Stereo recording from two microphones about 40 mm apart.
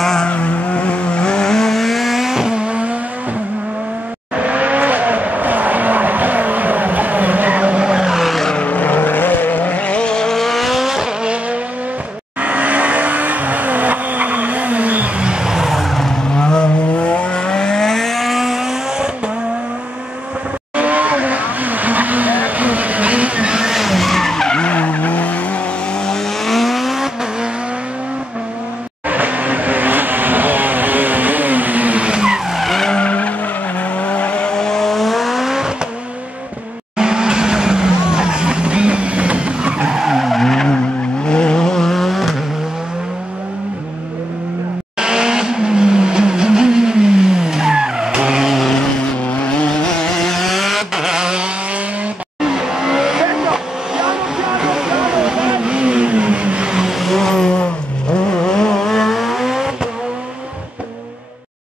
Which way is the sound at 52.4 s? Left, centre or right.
Centre.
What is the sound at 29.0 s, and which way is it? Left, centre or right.
Vehicle, right.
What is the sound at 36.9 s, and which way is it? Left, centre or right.
Vehicle, right.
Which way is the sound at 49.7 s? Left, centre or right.
Centre.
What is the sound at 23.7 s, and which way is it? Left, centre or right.
Vehicle, centre.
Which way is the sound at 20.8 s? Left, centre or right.
Right.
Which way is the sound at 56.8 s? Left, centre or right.
Centre.